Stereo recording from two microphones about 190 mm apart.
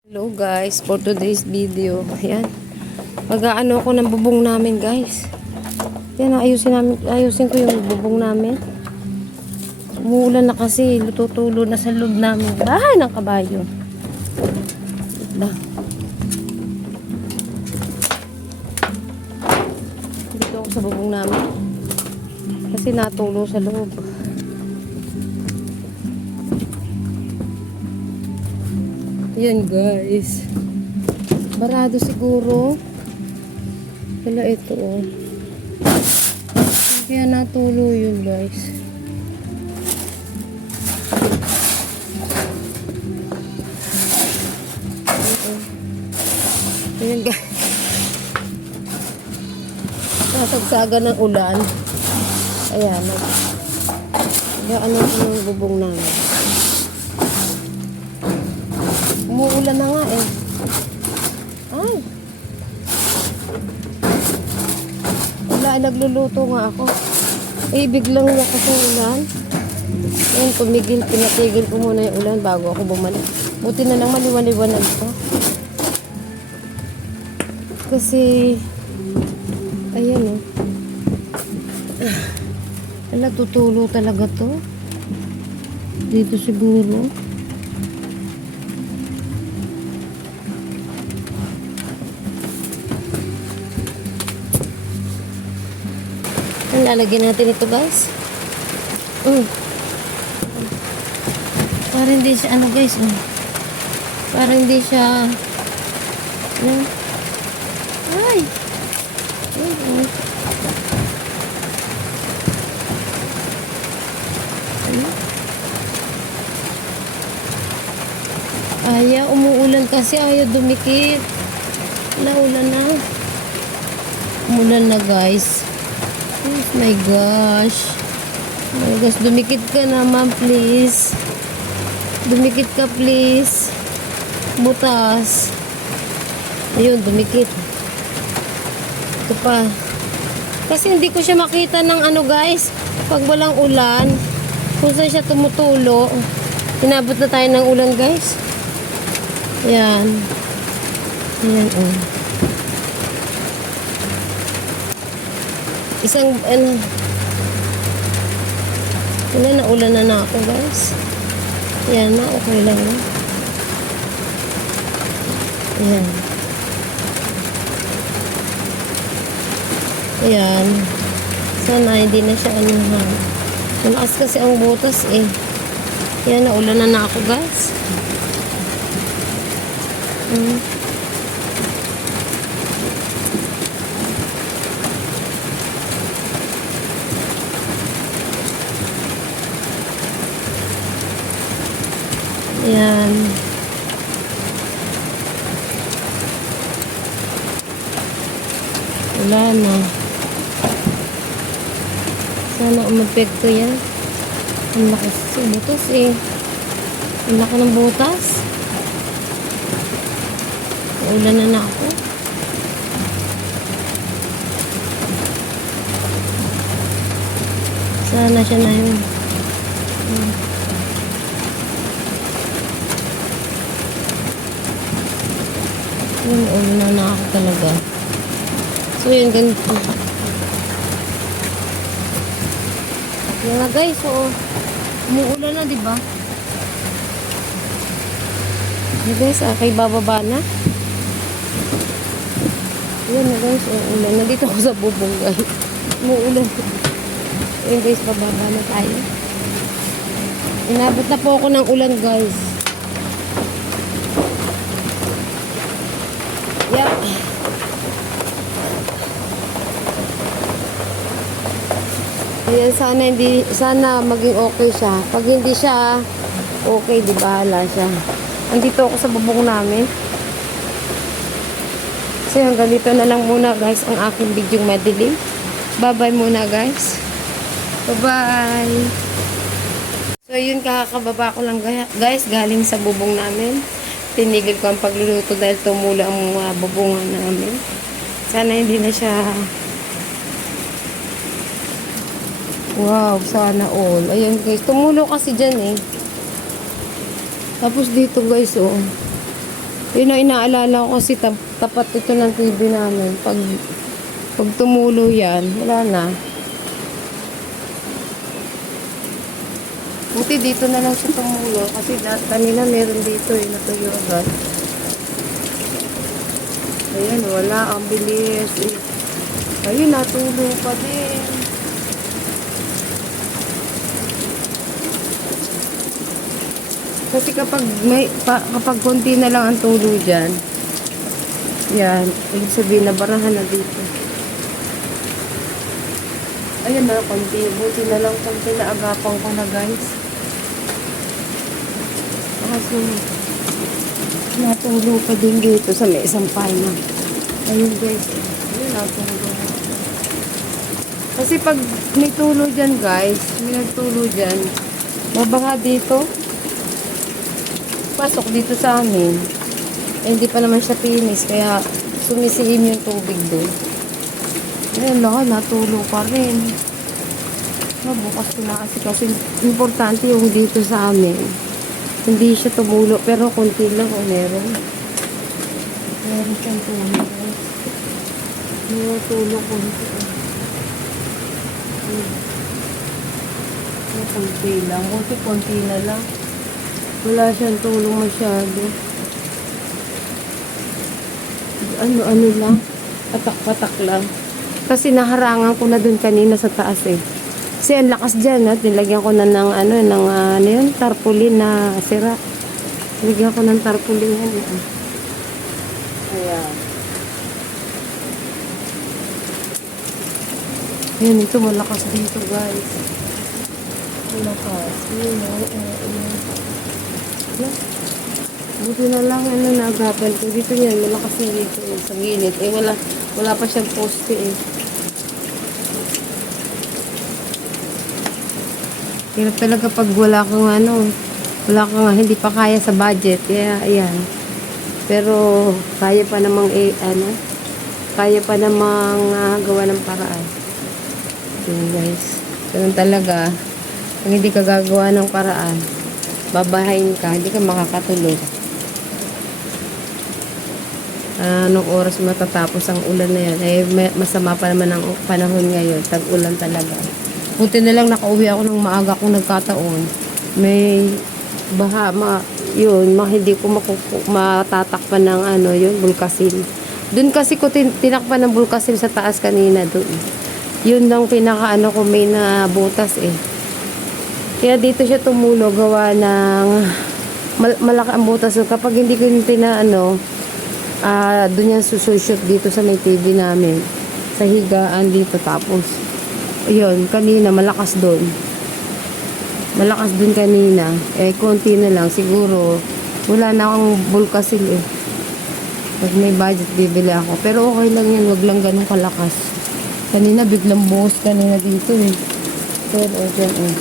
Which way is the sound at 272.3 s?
15° left (ahead or behind).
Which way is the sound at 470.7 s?
5° right (ahead or behind).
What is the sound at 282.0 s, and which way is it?
Speech, centre (ahead or behind).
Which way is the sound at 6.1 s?
Centre (ahead or behind).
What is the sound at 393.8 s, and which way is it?
Speech, 25° left (ahead or behind).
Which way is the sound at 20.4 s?
30° left (ahead or behind).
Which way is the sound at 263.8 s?
25° right (ahead or behind).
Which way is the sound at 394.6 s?
5° left (ahead or behind).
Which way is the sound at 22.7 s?
10° left (ahead or behind).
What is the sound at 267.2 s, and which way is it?
Speech, 15° right (ahead or behind).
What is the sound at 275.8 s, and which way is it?
Speech, centre (ahead or behind).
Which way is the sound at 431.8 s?
5° left (ahead or behind).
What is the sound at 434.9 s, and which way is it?
Speech, 5° left (ahead or behind).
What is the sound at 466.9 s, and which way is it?
Speech, centre (ahead or behind).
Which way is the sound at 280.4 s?
5° left (ahead or behind).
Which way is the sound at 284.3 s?
Centre (ahead or behind).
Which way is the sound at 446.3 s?
Centre (ahead or behind).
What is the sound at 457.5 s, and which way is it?
Speech, centre (ahead or behind).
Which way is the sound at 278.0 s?
Centre (ahead or behind).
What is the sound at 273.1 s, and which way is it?
Speech, 5° right (ahead or behind).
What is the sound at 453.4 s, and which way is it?
Speech, centre (ahead or behind).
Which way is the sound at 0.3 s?
Centre (ahead or behind).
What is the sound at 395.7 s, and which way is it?
Speech, 10° right (ahead or behind).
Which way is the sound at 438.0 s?
5° left (ahead or behind).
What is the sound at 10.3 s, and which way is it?
Speech, 5° right (ahead or behind).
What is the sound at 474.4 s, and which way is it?
Speech, 5° right (ahead or behind).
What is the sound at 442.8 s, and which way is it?
Speech, 5° right (ahead or behind).